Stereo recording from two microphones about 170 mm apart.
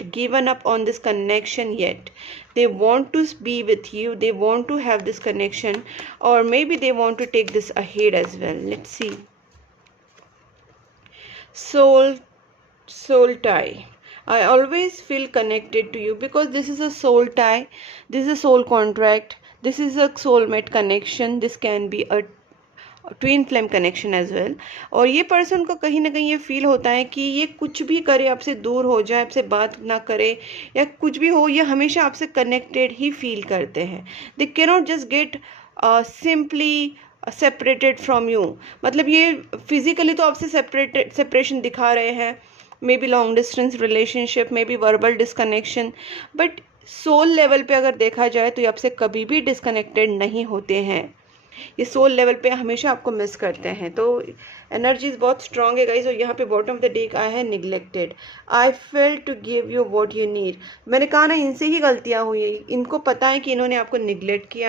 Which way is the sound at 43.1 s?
35° right (ahead or behind).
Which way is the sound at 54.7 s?
25° right (ahead or behind).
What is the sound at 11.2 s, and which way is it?
A woman's voice, 35° right (ahead or behind).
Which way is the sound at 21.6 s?
35° right (ahead or behind).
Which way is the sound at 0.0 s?
35° right (ahead or behind).